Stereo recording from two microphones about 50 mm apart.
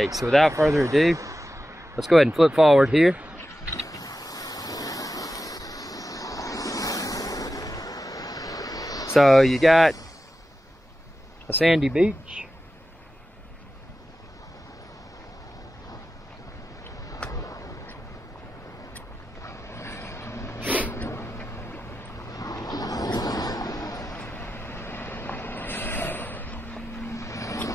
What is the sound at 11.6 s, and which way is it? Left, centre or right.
Speech, centre.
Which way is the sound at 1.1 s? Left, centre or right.
Right.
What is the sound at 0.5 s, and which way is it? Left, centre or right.
Speech, right.